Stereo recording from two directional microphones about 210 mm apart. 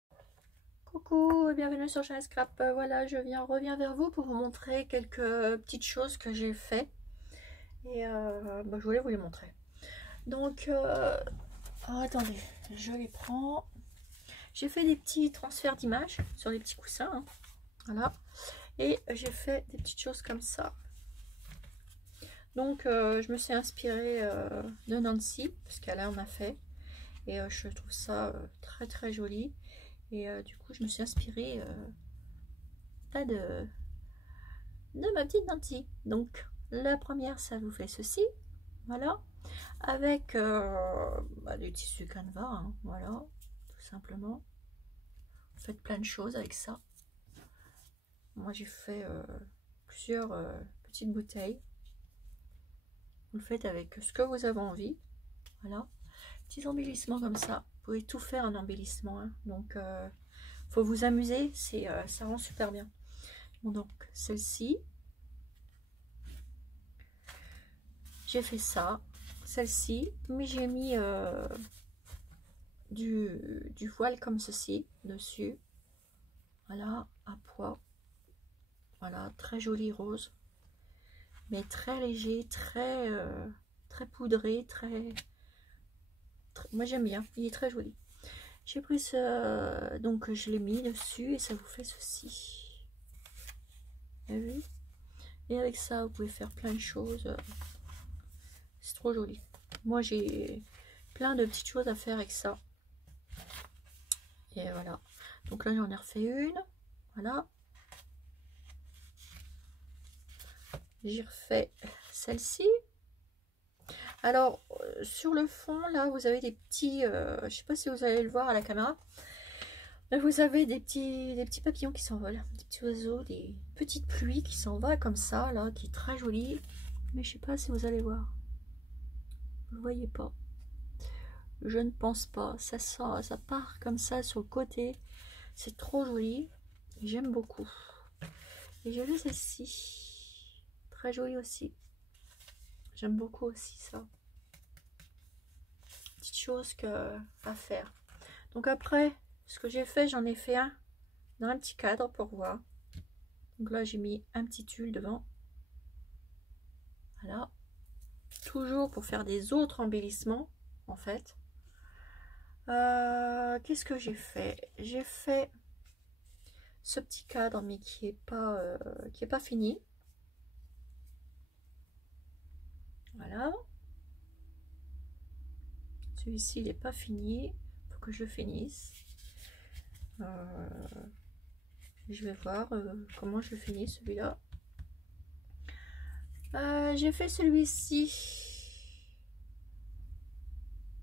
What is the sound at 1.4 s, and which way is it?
Speech, 5° right (ahead or behind).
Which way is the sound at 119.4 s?
15° right (ahead or behind).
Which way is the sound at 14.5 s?
10° right (ahead or behind).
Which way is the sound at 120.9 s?
15° right (ahead or behind).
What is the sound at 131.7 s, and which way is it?
Speech, 15° right (ahead or behind).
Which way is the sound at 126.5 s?
10° right (ahead or behind).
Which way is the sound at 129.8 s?
20° right (ahead or behind).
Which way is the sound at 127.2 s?
15° right (ahead or behind).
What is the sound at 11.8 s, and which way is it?
Speech, 15° right (ahead or behind).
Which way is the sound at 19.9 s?
10° right (ahead or behind).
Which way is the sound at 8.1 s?
15° right (ahead or behind).